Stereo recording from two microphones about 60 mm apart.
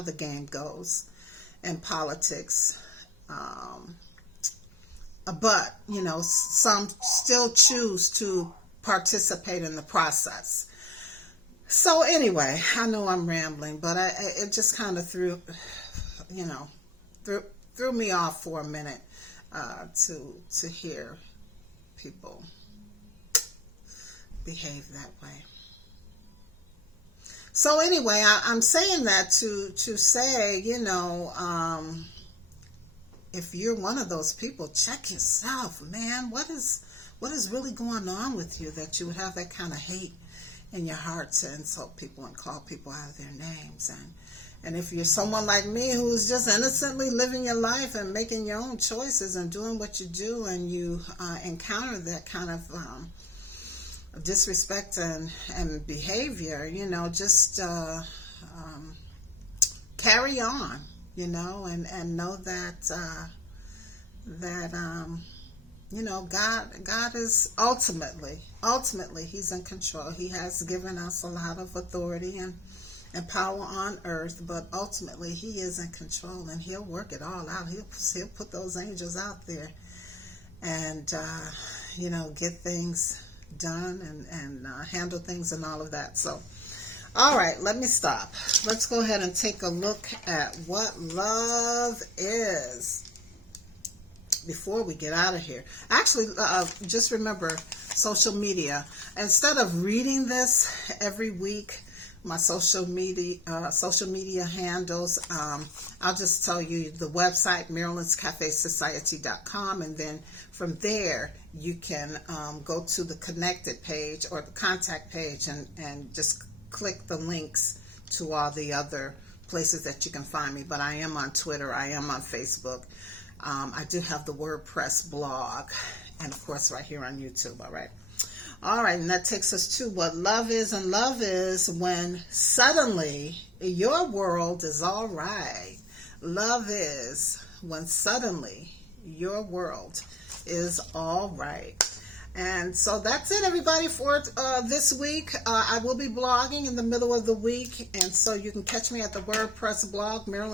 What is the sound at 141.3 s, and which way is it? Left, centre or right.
Speech, centre.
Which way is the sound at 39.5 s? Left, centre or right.
Left.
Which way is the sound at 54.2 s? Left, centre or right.
Left.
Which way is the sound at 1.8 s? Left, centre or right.
Left.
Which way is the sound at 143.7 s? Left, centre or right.
Left.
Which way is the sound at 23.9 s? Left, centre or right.
Left.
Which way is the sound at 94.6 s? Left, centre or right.
Left.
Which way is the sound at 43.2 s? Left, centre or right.
Left.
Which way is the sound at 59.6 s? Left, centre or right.
Left.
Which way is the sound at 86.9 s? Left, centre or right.
Left.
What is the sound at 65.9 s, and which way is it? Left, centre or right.
Speech, left.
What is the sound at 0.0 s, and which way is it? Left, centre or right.
Speech, left.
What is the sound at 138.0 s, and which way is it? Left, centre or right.
Speech, left.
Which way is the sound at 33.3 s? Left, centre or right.
Left.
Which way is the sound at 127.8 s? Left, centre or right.
Left.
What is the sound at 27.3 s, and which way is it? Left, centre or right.
Speech, left.